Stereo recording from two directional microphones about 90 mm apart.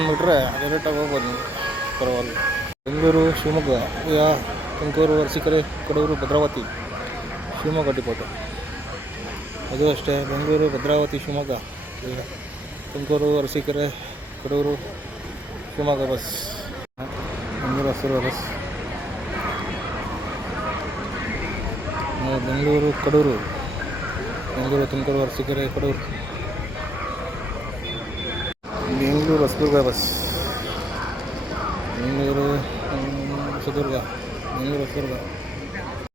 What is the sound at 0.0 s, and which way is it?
Speech, 60° right (ahead or behind).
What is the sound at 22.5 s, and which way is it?
Speech, 65° right (ahead or behind).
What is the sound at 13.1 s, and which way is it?
Speech, 75° right (ahead or behind).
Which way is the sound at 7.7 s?
65° right (ahead or behind).